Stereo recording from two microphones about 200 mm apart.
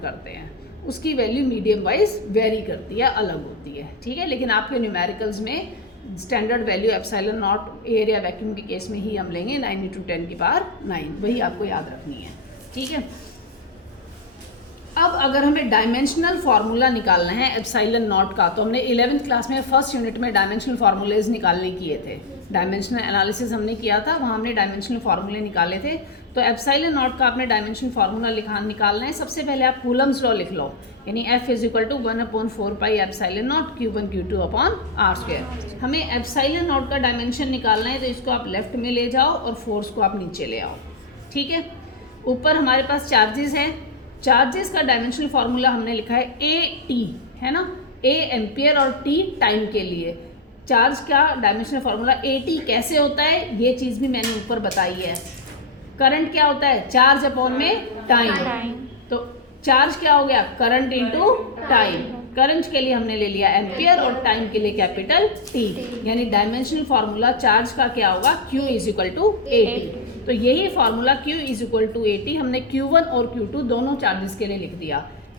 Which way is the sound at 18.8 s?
65° left (ahead or behind).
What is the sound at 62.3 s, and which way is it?
A woman's voice, 45° left (ahead or behind).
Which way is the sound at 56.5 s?
50° left (ahead or behind).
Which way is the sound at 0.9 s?
50° left (ahead or behind).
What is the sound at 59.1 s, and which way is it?
A woman's voice, 45° left (ahead or behind).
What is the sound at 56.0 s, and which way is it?
A woman's voice, 50° left (ahead or behind).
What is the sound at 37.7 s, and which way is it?
A woman's voice, 45° left (ahead or behind).